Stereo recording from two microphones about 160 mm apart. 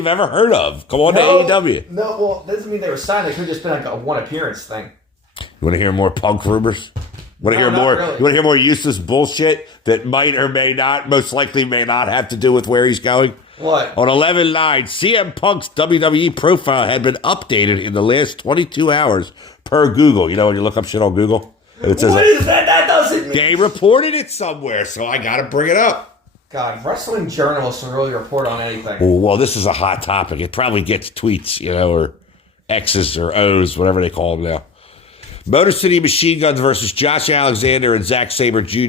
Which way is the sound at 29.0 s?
35° left (ahead or behind).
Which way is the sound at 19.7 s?
25° left (ahead or behind).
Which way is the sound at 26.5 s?
25° right (ahead or behind).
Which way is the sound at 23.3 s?
30° left (ahead or behind).